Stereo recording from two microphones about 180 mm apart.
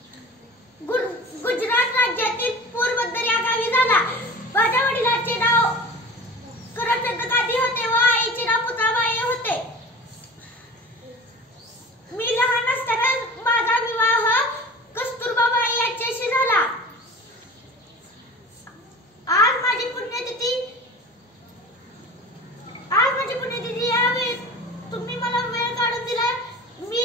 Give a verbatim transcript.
गुजरात राज्यातील पोरबंदर या गावी झाला. माझ्या वडिलांचे नाव करमचंद गांधी होते व आईचे नाव पुतळाबाई होते. मी लहान असताना माझा विवाह कस्तुरबाबाई यांच्याशी झाला. आज माझी पुण्यतिथी आज माझी पुण्यतिथी यावेळी तुम्ही मला वेळ काढून दिला. मी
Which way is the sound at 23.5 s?
20° left (ahead or behind).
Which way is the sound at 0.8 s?
10° left (ahead or behind).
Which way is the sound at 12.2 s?
10° left (ahead or behind).